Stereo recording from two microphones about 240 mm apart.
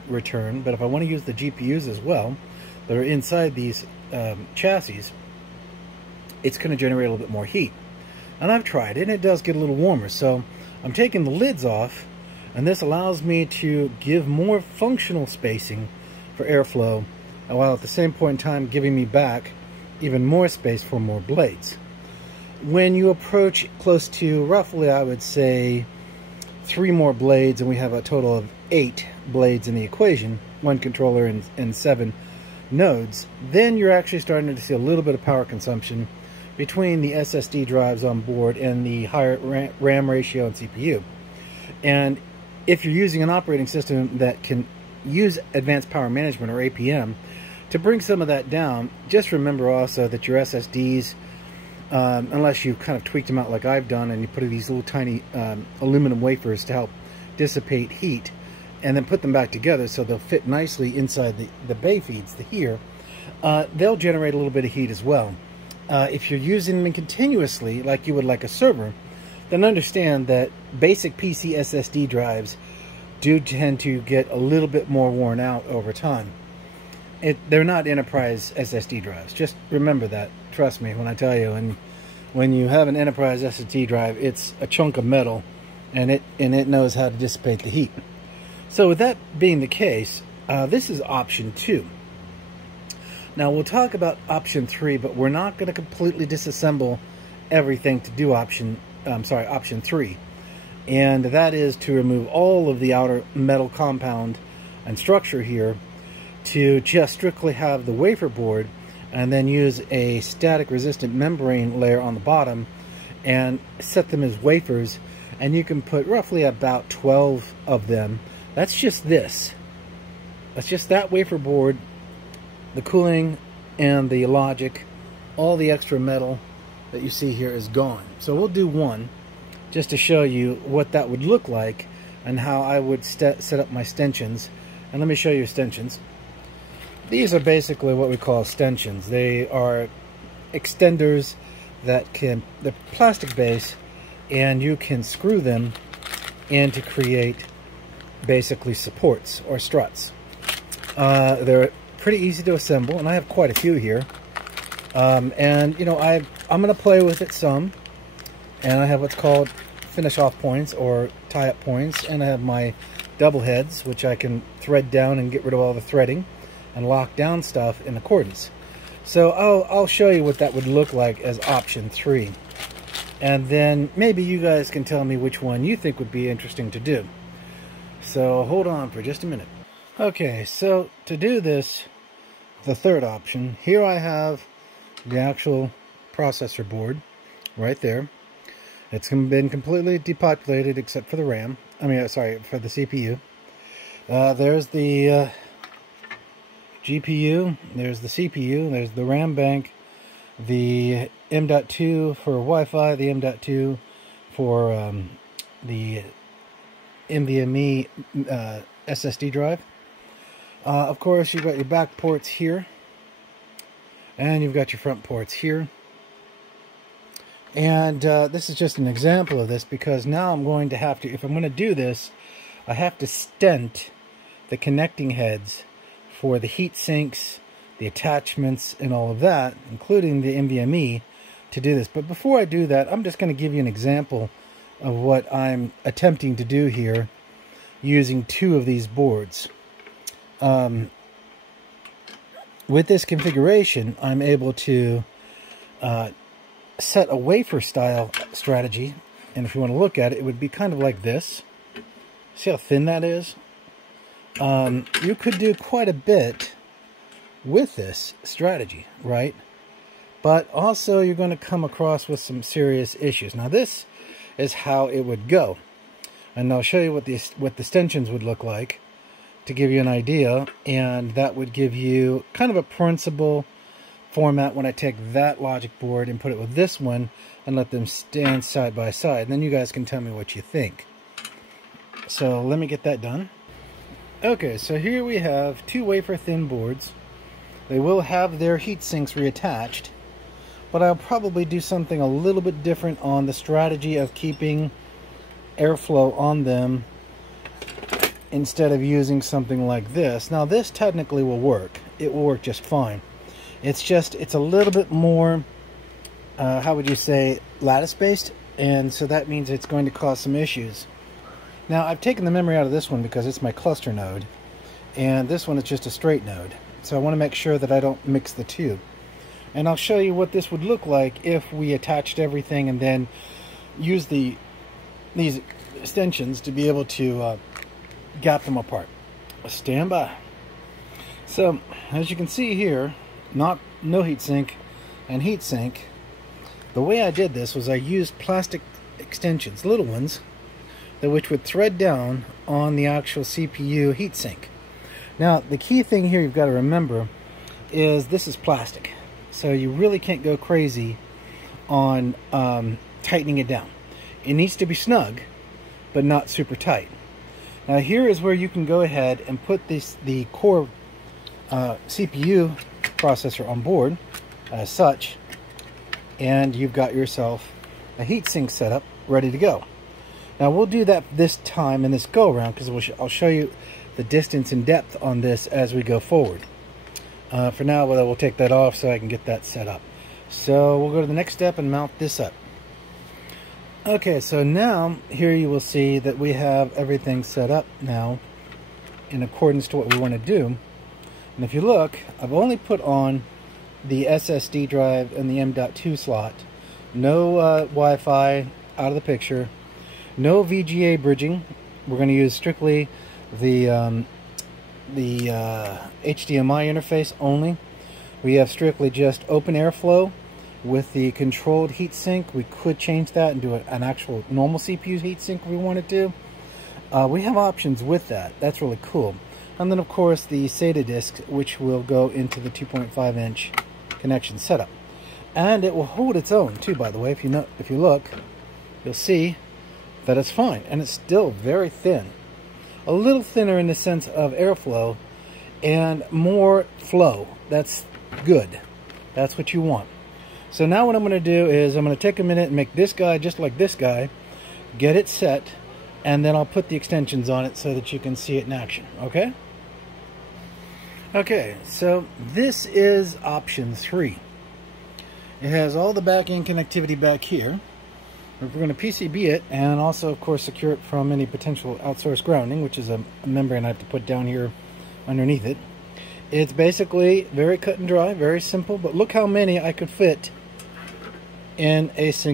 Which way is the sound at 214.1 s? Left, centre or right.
Centre.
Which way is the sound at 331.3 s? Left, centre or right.
Centre.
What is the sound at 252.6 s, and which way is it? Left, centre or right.
Speech, centre.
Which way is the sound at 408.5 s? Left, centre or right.
Centre.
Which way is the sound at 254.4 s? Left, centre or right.
Centre.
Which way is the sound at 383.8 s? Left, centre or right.
Centre.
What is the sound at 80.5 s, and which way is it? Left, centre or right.
Speech, centre.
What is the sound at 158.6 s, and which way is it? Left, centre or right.
Speech, centre.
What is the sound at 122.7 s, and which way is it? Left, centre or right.
Speech, centre.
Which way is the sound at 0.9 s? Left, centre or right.
Centre.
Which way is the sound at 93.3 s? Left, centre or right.
Centre.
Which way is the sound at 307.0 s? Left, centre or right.
Centre.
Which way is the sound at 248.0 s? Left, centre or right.
Centre.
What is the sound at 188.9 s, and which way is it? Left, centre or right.
Speech, centre.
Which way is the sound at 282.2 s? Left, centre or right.
Centre.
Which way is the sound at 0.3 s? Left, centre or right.
Right.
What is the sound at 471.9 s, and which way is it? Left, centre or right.
Speech, right.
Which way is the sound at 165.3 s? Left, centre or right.
Centre.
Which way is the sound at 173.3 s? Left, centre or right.
Centre.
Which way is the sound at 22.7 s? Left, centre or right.
Centre.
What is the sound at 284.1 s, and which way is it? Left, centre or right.
Speech, centre.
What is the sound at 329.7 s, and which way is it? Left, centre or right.
Speech, centre.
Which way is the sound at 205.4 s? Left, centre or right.
Centre.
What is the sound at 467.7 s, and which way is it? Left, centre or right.
Speech, centre.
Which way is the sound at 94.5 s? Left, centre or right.
Centre.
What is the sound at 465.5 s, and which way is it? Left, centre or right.
Speech, right.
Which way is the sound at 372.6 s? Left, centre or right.
Right.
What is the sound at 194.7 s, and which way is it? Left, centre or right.
Speech, centre.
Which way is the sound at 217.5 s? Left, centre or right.
Centre.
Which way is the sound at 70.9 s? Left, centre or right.
Centre.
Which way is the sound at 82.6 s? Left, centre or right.
Centre.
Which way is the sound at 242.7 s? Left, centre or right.
Centre.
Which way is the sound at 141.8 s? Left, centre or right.
Centre.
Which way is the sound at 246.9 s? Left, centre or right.
Centre.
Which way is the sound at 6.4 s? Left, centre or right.
Centre.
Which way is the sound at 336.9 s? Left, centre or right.
Centre.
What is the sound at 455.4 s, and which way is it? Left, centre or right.
Speech, centre.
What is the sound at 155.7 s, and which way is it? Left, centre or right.
Speech, centre.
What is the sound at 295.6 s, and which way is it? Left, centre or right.
Speech, centre.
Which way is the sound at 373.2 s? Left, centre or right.
Centre.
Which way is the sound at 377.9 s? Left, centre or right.
Centre.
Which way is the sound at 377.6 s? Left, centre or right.
Centre.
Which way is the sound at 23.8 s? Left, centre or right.
Centre.